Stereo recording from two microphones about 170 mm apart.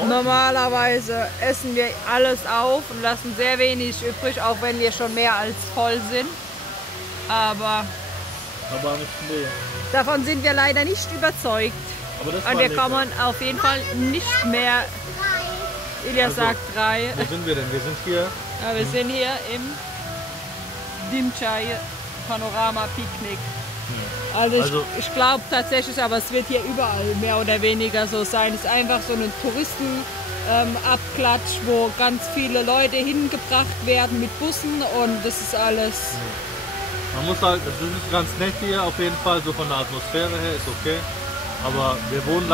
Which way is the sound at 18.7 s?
Centre (ahead or behind).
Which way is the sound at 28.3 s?
50° left (ahead or behind).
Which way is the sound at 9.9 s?
15° left (ahead or behind).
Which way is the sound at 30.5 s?
50° left (ahead or behind).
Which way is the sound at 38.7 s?
5° left (ahead or behind).